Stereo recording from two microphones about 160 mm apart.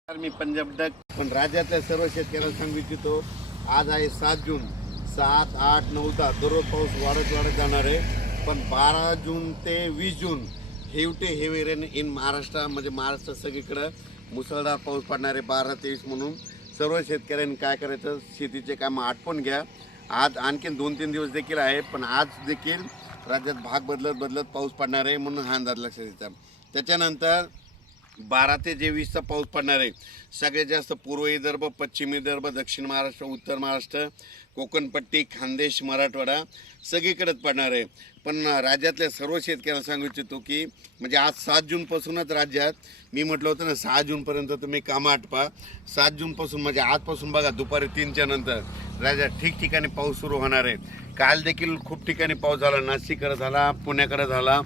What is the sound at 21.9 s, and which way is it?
Speech, 20° right (ahead or behind).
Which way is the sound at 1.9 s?
60° left (ahead or behind).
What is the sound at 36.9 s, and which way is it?
A man's voice, 75° right (ahead or behind).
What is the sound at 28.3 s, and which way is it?
Speech, 60° right (ahead or behind).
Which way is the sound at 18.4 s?
15° left (ahead or behind).